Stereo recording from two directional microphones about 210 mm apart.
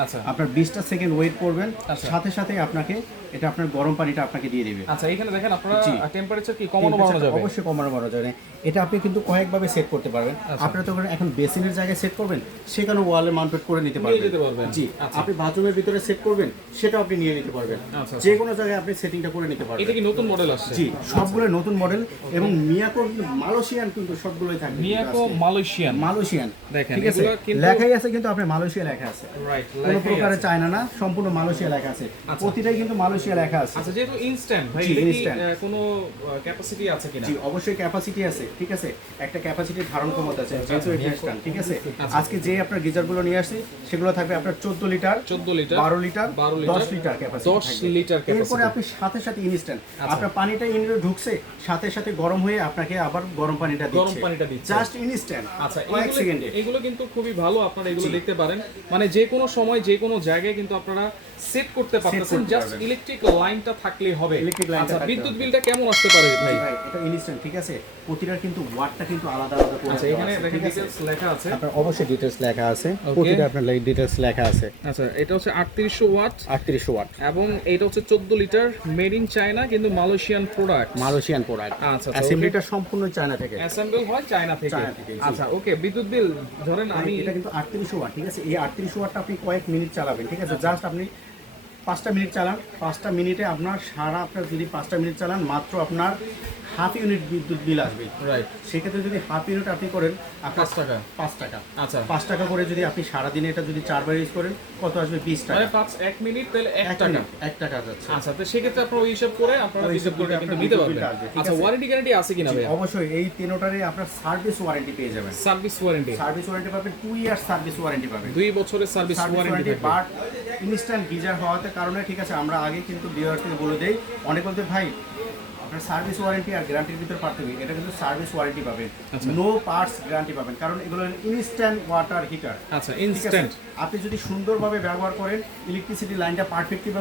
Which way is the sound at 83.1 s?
15° right (ahead or behind).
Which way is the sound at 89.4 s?
10° right (ahead or behind).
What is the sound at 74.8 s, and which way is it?
Speech, 60° right (ahead or behind).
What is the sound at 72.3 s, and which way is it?
Speech, 15° right (ahead or behind).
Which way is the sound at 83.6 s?
55° right (ahead or behind).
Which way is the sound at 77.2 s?
60° right (ahead or behind).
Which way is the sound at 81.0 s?
5° right (ahead or behind).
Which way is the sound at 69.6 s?
Centre (ahead or behind).